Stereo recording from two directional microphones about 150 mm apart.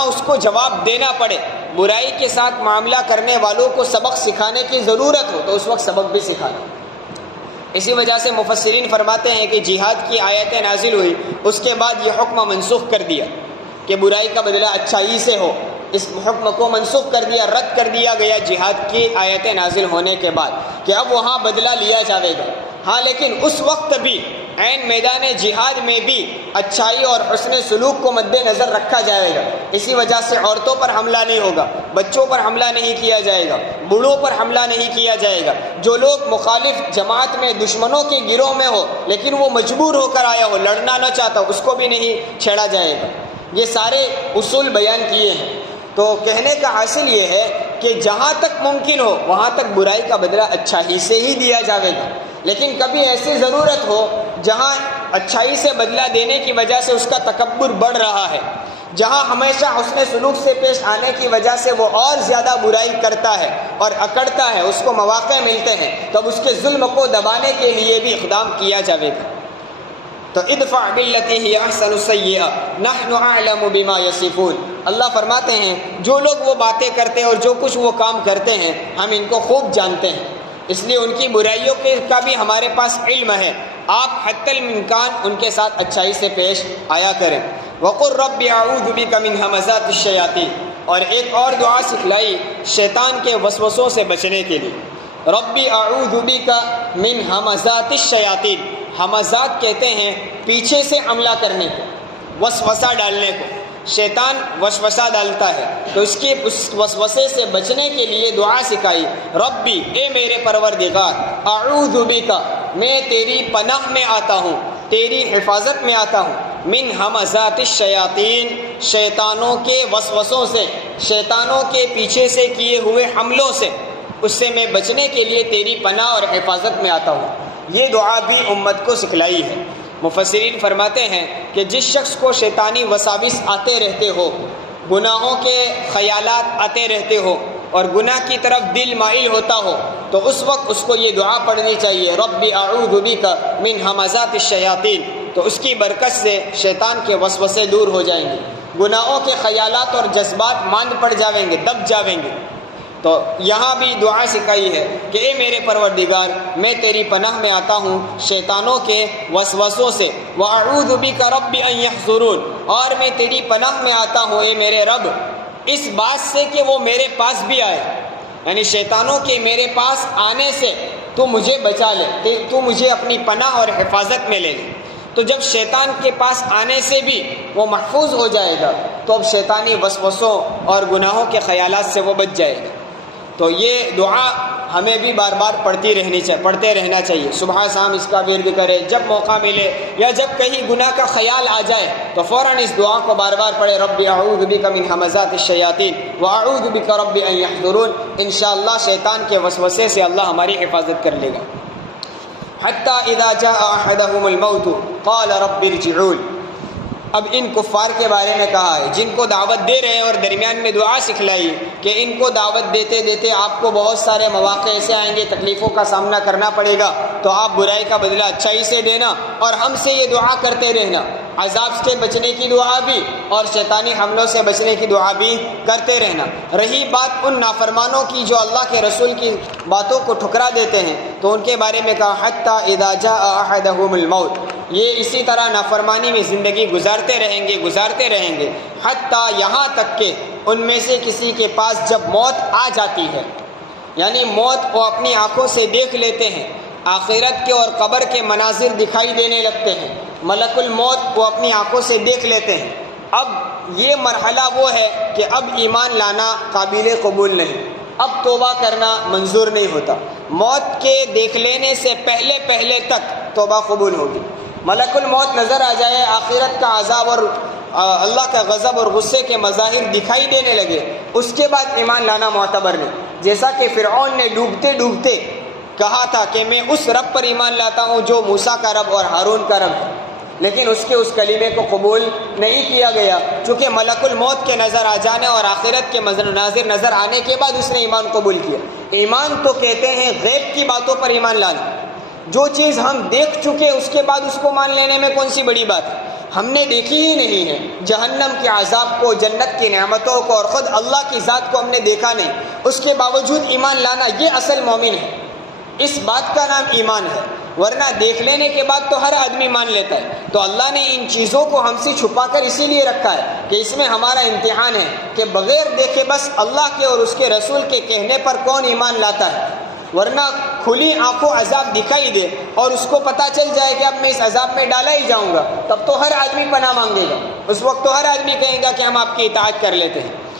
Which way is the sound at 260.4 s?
25° left (ahead or behind).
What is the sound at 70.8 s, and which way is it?
A man's voice, 35° left (ahead or behind).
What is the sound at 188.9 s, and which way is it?
A man's voice, 35° left (ahead or behind).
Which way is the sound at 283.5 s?
20° left (ahead or behind).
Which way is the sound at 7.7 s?
25° left (ahead or behind).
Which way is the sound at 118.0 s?
35° left (ahead or behind).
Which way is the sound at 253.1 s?
15° left (ahead or behind).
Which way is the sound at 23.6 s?
30° left (ahead or behind).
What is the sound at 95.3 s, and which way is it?
A man's voice, 35° left (ahead or behind).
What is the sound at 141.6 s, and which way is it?
A man's voice, 30° left (ahead or behind).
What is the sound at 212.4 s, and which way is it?
A man's voice, 35° left (ahead or behind).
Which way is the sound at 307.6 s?
25° left (ahead or behind).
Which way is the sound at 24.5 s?
35° left (ahead or behind).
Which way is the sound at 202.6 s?
30° left (ahead or behind).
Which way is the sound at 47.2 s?
25° left (ahead or behind).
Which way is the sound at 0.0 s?
30° left (ahead or behind).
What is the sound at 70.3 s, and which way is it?
A man's voice, 30° left (ahead or behind).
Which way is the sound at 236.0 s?
30° left (ahead or behind).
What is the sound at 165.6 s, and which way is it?
A man's voice, 35° left (ahead or behind).